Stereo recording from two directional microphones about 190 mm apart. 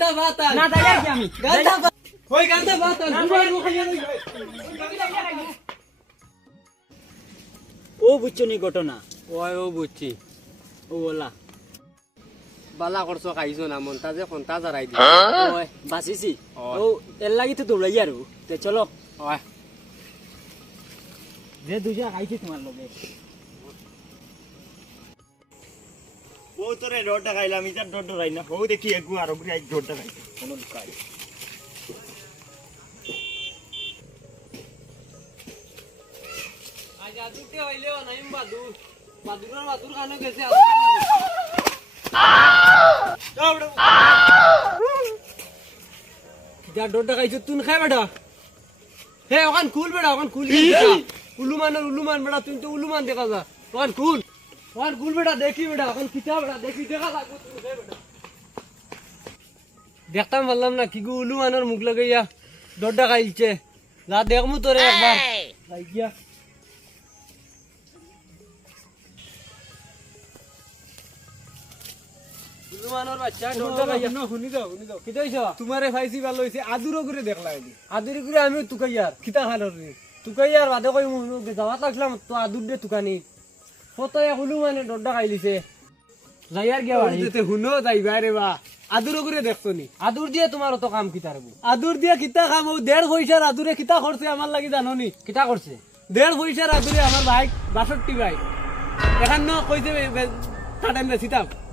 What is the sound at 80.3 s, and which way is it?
A man's voice, 15° left (ahead or behind).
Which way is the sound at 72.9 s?
Centre (ahead or behind).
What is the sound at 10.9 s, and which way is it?
Speech, 10° left (ahead or behind).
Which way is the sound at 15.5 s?
10° left (ahead or behind).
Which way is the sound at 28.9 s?
10° left (ahead or behind).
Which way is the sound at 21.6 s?
10° right (ahead or behind).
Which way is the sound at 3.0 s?
Centre (ahead or behind).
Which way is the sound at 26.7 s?
40° left (ahead or behind).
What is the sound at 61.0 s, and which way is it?
A man's voice, 15° left (ahead or behind).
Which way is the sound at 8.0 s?
15° left (ahead or behind).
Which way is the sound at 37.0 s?
25° right (ahead or behind).